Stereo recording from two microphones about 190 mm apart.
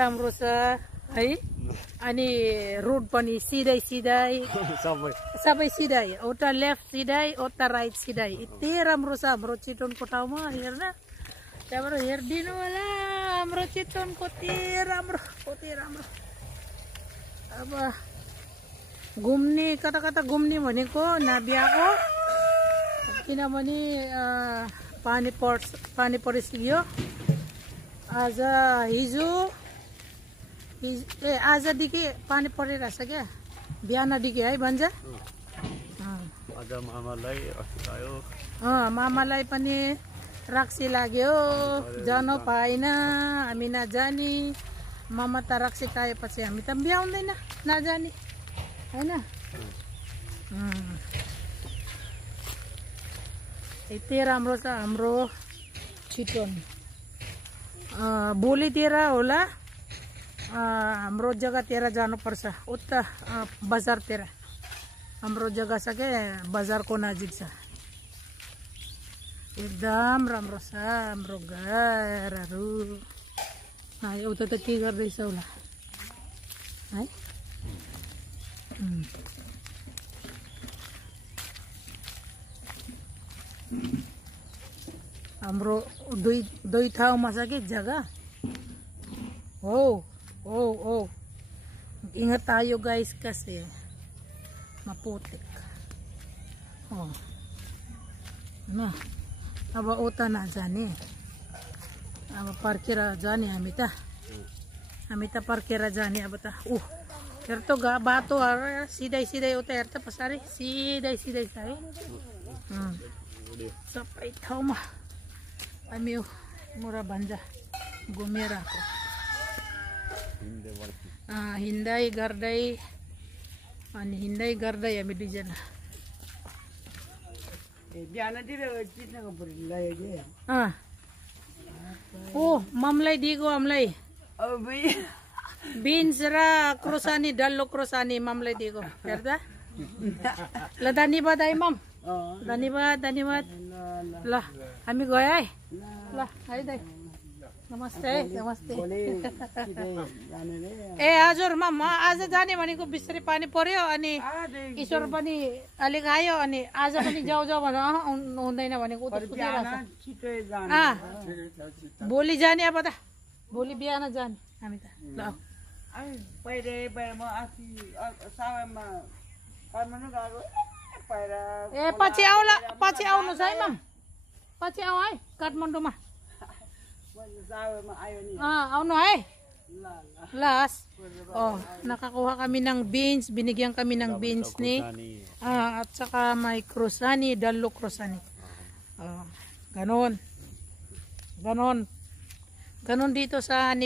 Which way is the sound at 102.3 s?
20° right (ahead or behind).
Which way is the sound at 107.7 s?
5° right (ahead or behind).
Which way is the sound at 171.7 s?
5° left (ahead or behind).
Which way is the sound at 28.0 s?
20° right (ahead or behind).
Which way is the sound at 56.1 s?
25° right (ahead or behind).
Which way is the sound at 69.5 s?
15° right (ahead or behind).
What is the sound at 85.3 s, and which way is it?
Speech, 15° right (ahead or behind).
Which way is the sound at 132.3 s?
5° right (ahead or behind).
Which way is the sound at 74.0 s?
25° right (ahead or behind).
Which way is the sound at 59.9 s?
55° right (ahead or behind).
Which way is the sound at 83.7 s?
55° left (ahead or behind).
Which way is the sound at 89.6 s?
20° right (ahead or behind).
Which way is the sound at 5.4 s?
15° right (ahead or behind).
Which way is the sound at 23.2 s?
20° right (ahead or behind).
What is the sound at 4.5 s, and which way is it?
Speech, 30° right (ahead or behind).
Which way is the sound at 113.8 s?
10° right (ahead or behind).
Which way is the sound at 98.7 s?
30° right (ahead or behind).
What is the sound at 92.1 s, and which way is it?
Speech, 15° right (ahead or behind).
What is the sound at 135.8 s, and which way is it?
Speech, 10° right (ahead or behind).